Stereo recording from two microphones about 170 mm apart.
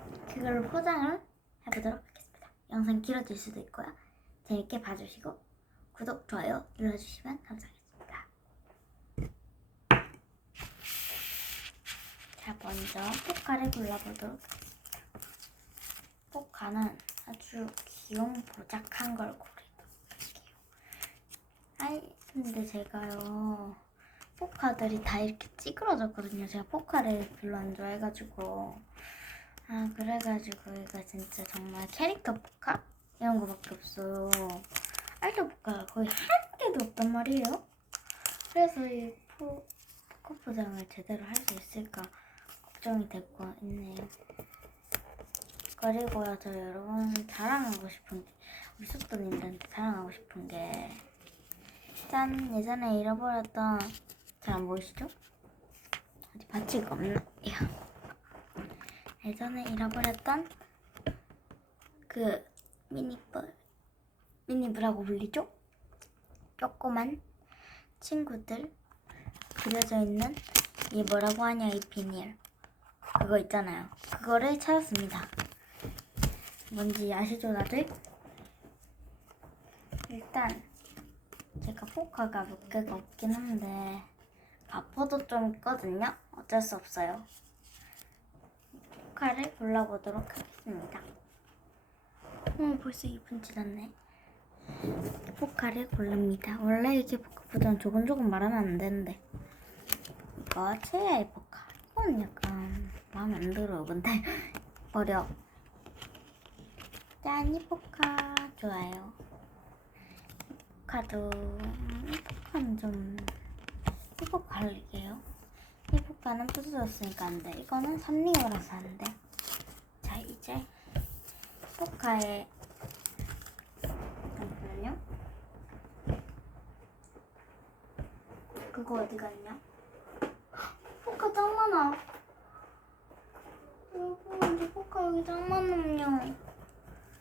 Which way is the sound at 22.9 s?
15° right (ahead or behind).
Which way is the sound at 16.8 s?
30° right (ahead or behind).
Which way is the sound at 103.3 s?
10° right (ahead or behind).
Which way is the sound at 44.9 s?
Centre (ahead or behind).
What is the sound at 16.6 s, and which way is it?
Speech, 15° right (ahead or behind).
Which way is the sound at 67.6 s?
Centre (ahead or behind).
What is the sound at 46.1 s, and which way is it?
Speech, 10° right (ahead or behind).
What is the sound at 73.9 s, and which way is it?
Speech, 25° right (ahead or behind).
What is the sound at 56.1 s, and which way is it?
Speech, centre (ahead or behind).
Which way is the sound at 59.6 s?
Centre (ahead or behind).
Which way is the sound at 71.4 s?
Centre (ahead or behind).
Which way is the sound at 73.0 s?
45° right (ahead or behind).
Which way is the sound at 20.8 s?
15° right (ahead or behind).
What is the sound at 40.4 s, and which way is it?
Speech, 10° right (ahead or behind).